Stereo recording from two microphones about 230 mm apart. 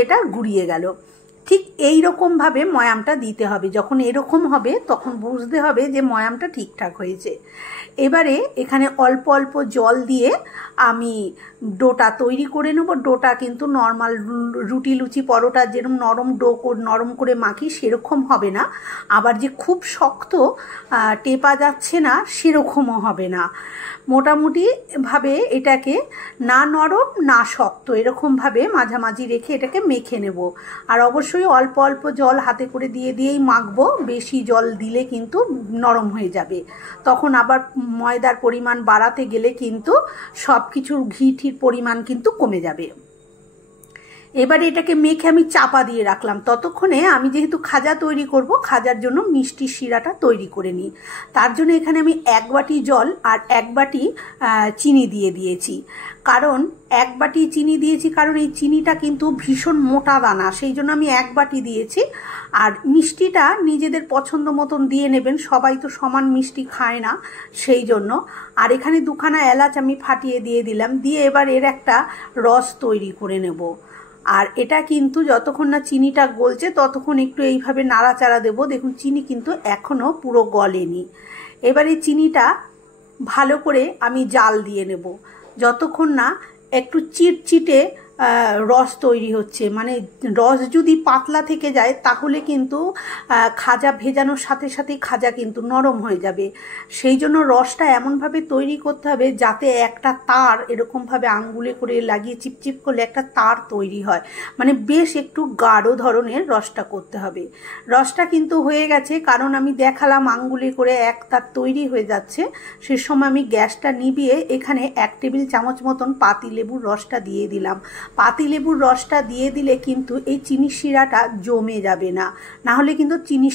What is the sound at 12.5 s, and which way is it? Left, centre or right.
A woman's voice, centre.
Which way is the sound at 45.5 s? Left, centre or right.
Left.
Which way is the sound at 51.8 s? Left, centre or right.
Centre.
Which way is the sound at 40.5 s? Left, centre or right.
Centre.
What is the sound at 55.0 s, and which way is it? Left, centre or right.
A woman's voice, left.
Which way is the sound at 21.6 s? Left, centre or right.
Centre.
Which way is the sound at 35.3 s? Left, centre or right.
Centre.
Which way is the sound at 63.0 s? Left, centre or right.
Centre.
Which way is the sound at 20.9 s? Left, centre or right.
Centre.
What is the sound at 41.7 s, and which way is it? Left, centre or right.
A woman's voice, centre.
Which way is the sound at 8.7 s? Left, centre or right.
Centre.